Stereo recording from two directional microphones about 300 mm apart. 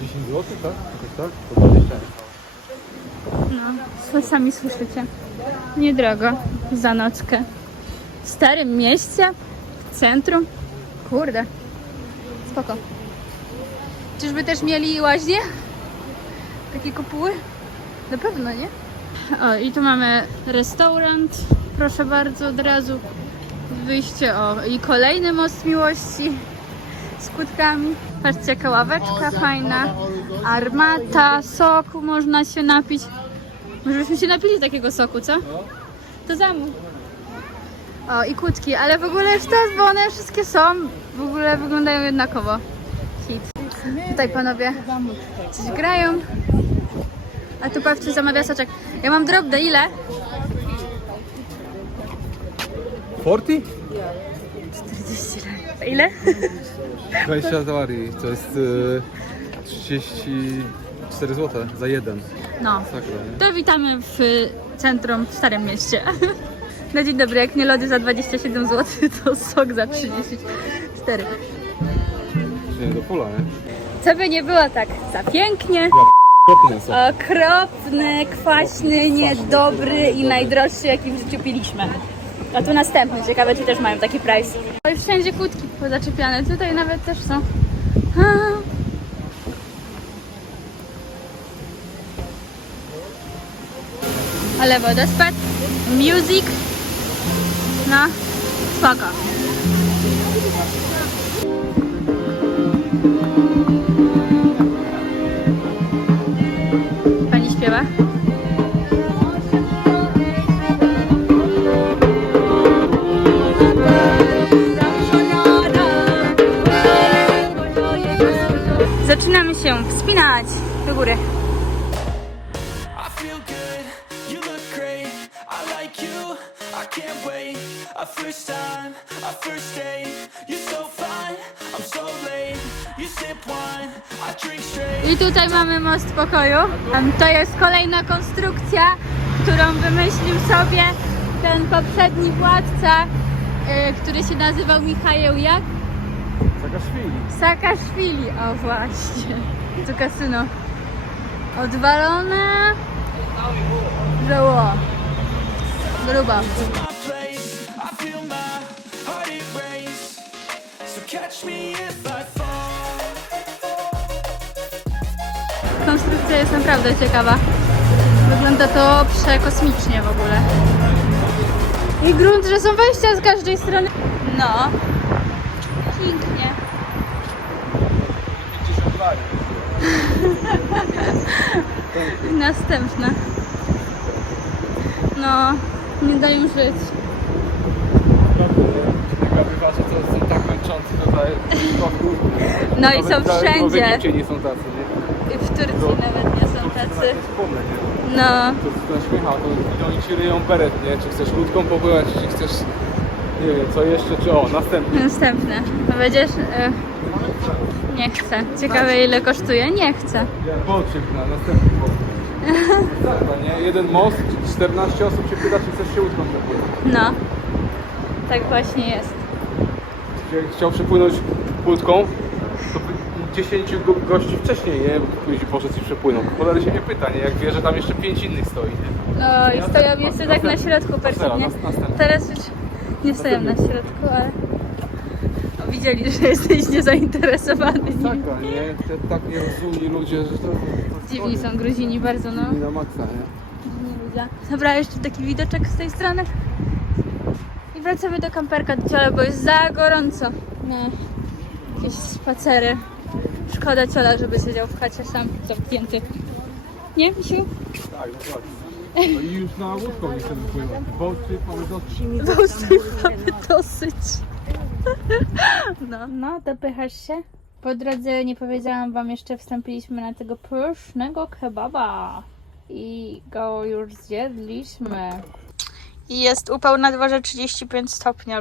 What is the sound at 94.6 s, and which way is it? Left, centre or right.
Speech, centre.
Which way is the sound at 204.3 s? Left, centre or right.
Centre.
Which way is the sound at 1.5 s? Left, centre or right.
Left.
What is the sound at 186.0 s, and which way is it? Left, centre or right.
A woman's voice, centre.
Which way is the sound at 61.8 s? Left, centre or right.
Centre.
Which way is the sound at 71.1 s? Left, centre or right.
Centre.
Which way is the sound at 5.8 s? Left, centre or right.
Centre.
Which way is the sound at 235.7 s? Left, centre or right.
Centre.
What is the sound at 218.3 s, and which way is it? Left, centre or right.
Speech, centre.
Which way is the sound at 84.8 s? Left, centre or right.
Centre.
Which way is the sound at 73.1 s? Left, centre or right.
Centre.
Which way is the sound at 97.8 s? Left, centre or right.
Centre.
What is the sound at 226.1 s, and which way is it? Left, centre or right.
Speech, centre.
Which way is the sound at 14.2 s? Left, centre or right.
Centre.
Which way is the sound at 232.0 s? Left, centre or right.
Centre.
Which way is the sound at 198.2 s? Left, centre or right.
Centre.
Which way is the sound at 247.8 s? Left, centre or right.
Centre.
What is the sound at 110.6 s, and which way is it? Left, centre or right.
Music, centre.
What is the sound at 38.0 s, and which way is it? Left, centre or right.
Speech, centre.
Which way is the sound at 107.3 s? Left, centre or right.
Centre.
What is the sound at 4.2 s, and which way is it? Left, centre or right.
A woman's voice, centre.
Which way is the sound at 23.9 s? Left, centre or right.
Centre.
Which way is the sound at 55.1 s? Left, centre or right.
Centre.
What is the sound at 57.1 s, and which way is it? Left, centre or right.
A woman's voice, centre.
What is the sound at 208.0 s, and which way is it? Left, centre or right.
Speech, centre.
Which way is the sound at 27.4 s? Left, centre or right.
Centre.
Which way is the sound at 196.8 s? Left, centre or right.
Centre.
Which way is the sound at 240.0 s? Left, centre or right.
Centre.